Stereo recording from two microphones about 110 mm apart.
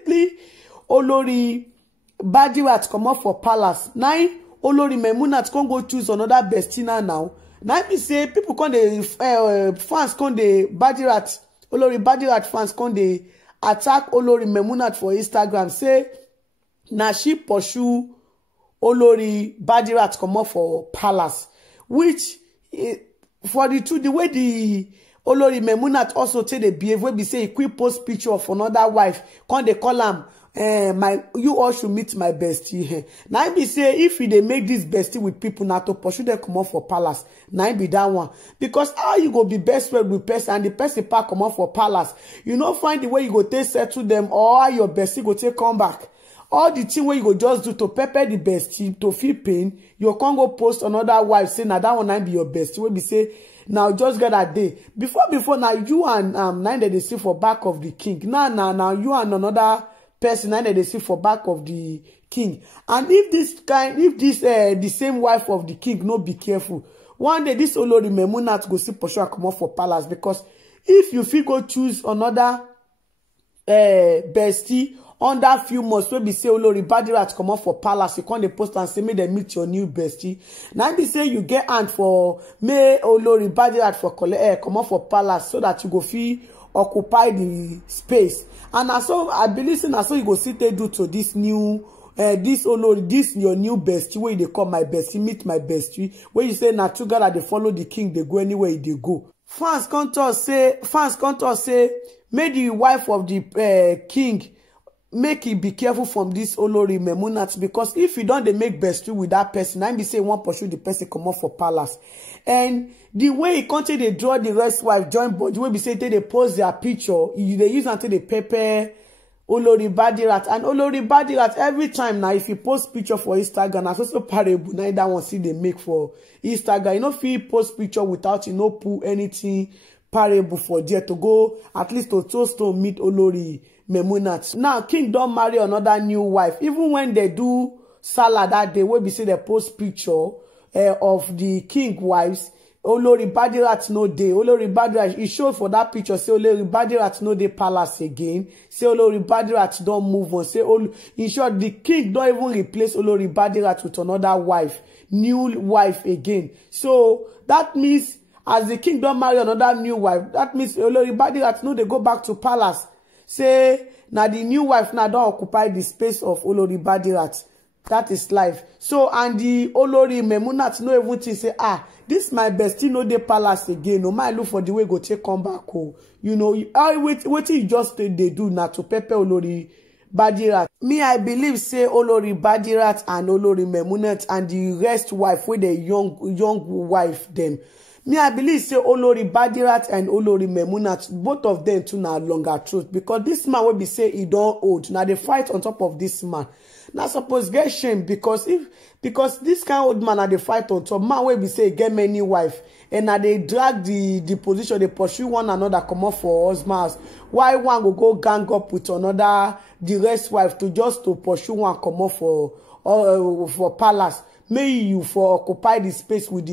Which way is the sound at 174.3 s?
Centre (ahead or behind).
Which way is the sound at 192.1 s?
15° right (ahead or behind).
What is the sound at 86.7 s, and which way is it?
Speech, 20° right (ahead or behind).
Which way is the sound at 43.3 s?
10° right (ahead or behind).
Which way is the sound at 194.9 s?
5° right (ahead or behind).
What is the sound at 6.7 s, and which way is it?
A woman's voice, 20° right (ahead or behind).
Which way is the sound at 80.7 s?
20° right (ahead or behind).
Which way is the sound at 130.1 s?
20° right (ahead or behind).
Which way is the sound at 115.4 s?
10° right (ahead or behind).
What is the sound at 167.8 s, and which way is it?
A man's voice, 10° right (ahead or behind).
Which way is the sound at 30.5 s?
20° right (ahead or behind).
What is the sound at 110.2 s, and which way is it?
Speech, 20° right (ahead or behind).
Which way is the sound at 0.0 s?
Centre (ahead or behind).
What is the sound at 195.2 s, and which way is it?
Speech, 15° right (ahead or behind).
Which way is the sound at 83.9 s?
Centre (ahead or behind).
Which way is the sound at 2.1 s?
15° right (ahead or behind).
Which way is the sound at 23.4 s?
5° right (ahead or behind).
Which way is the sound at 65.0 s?
15° right (ahead or behind).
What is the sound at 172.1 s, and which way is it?
A man's voice, 25° right (ahead or behind).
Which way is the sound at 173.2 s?
25° right (ahead or behind).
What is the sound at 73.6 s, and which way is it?
Speech, 15° right (ahead or behind).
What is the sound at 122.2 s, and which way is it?
Speech, 20° right (ahead or behind).